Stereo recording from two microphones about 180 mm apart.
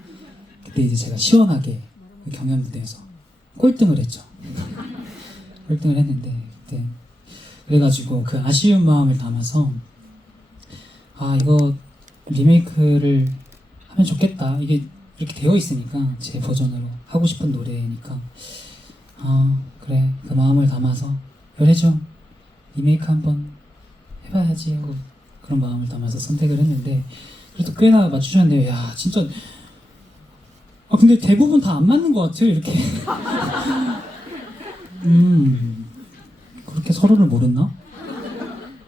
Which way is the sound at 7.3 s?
30° right (ahead or behind).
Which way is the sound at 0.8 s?
30° right (ahead or behind).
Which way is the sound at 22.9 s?
30° right (ahead or behind).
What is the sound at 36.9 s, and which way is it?
Speech, 30° right (ahead or behind).